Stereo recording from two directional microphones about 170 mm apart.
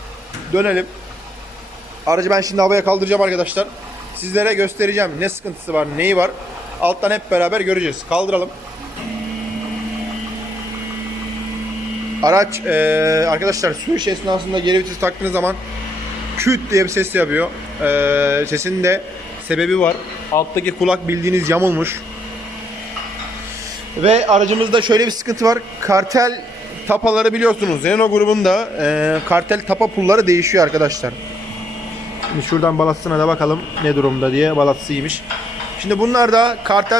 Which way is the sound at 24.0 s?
40° right (ahead or behind).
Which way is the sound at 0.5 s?
10° right (ahead or behind).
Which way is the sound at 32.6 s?
15° left (ahead or behind).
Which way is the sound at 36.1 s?
20° right (ahead or behind).